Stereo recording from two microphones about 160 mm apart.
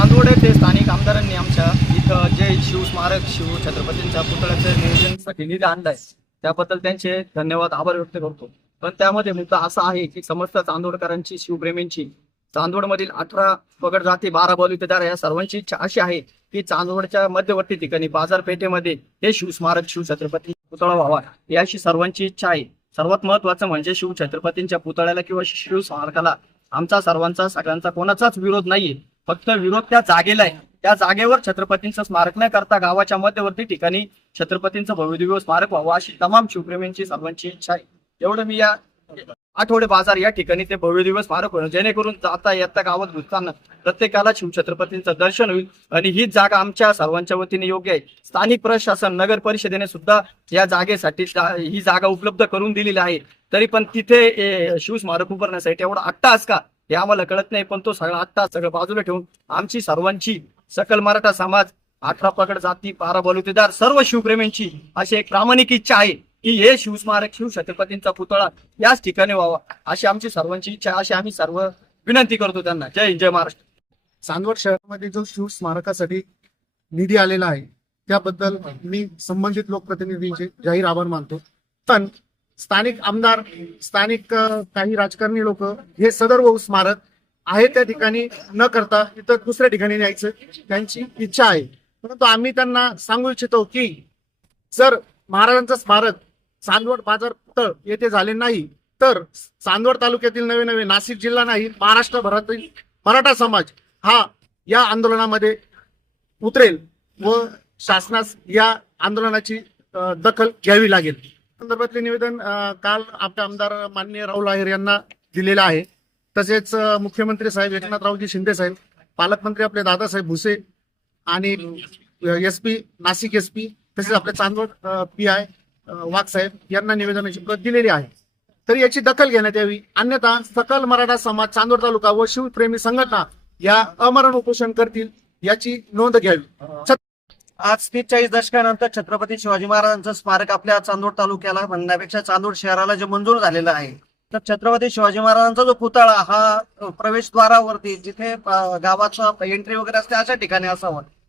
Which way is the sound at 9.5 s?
5° left (ahead or behind).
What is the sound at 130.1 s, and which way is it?
Speech, 10° left (ahead or behind).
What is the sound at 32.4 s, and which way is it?
Speech, 10° left (ahead or behind).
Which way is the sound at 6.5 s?
10° left (ahead or behind).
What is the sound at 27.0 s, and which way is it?
Speech, centre (ahead or behind).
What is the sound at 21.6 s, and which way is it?
Speech, 10° left (ahead or behind).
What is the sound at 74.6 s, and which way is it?
Speech, 10° left (ahead or behind).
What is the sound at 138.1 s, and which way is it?
Speech, 15° left (ahead or behind).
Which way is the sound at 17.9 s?
5° left (ahead or behind).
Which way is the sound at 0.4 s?
5° left (ahead or behind).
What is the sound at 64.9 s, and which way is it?
Speech, 10° left (ahead or behind).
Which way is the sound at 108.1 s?
10° left (ahead or behind).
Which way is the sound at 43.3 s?
10° left (ahead or behind).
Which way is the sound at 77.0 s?
10° left (ahead or behind).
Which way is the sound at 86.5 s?
10° left (ahead or behind).